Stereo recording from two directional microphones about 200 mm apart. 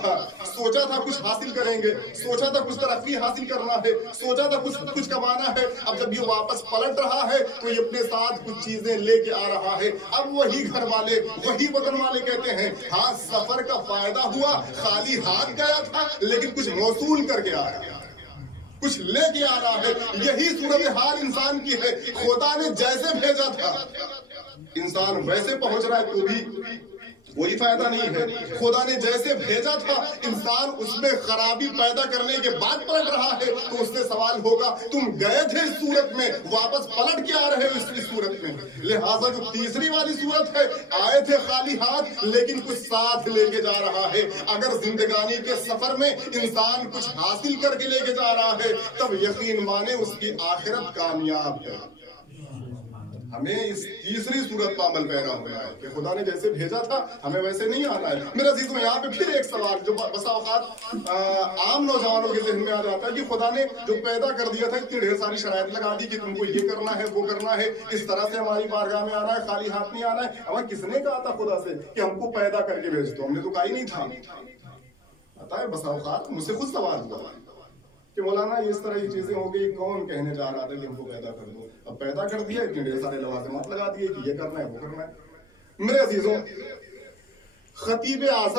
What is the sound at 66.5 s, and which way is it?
A man's voice, 20° right (ahead or behind).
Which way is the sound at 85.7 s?
20° right (ahead or behind).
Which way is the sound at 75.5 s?
20° right (ahead or behind).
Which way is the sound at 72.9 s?
20° right (ahead or behind).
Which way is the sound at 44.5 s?
20° right (ahead or behind).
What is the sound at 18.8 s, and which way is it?
A man's voice, 20° right (ahead or behind).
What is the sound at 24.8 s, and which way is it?
A man's voice, 20° right (ahead or behind).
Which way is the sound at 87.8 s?
20° right (ahead or behind).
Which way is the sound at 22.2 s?
20° right (ahead or behind).